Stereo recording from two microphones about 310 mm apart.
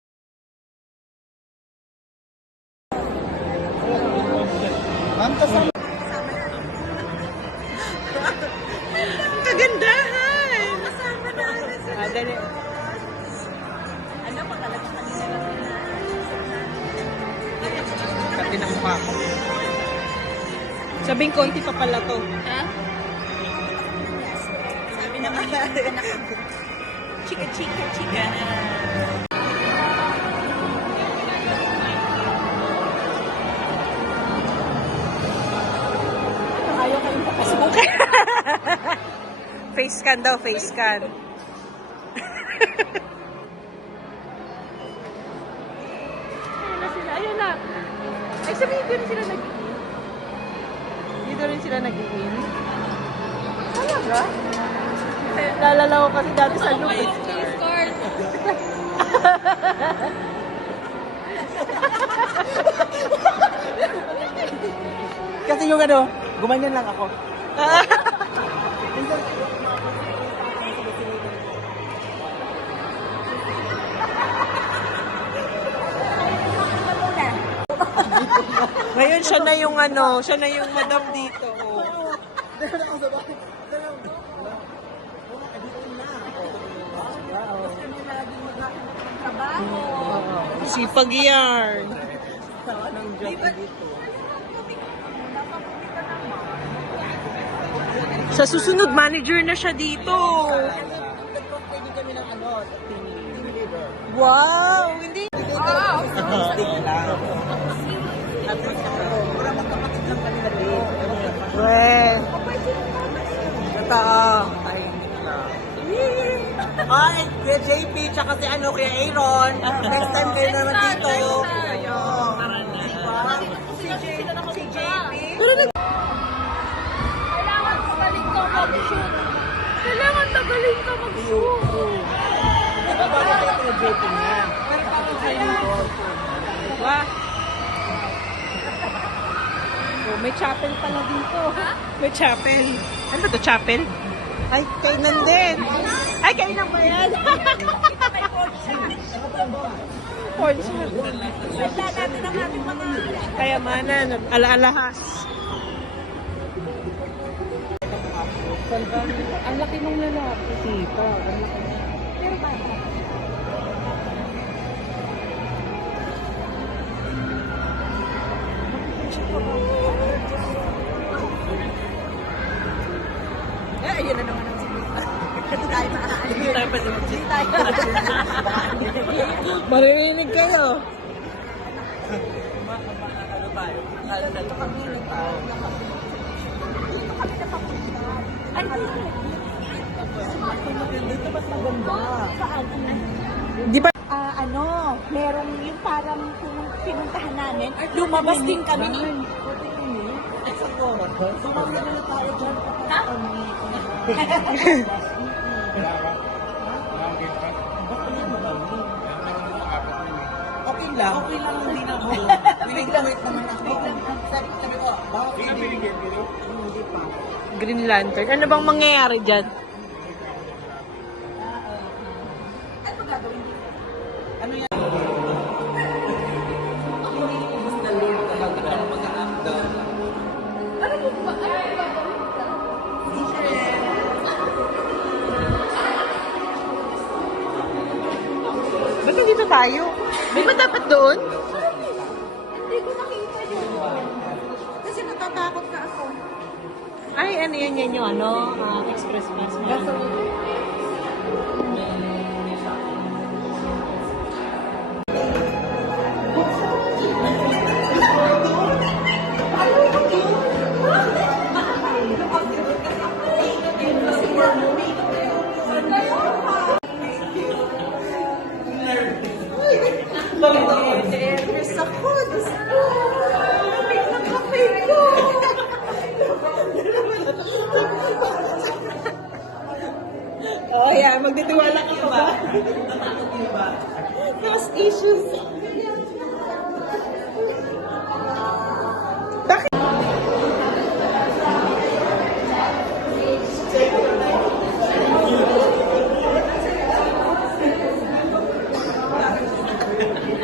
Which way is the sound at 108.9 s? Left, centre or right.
Centre.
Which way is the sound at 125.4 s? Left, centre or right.
Centre.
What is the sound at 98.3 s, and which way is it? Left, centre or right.
Speech, centre.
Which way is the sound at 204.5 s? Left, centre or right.
Centre.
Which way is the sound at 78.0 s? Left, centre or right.
Centre.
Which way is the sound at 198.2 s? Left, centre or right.
Right.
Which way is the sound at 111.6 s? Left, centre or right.
Centre.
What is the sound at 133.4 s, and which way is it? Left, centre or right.
Speech, centre.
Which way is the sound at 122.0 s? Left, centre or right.
Centre.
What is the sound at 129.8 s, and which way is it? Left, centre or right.
Speech, centre.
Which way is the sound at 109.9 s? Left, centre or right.
Centre.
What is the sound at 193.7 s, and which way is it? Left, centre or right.
A woman's voice, centre.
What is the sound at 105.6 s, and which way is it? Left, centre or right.
Speech, centre.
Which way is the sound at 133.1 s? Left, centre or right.
Centre.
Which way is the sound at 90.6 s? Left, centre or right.
Centre.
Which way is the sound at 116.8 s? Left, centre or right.
Centre.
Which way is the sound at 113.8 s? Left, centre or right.
Centre.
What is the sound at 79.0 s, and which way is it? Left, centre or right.
A woman's voice, left.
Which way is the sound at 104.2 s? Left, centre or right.
Centre.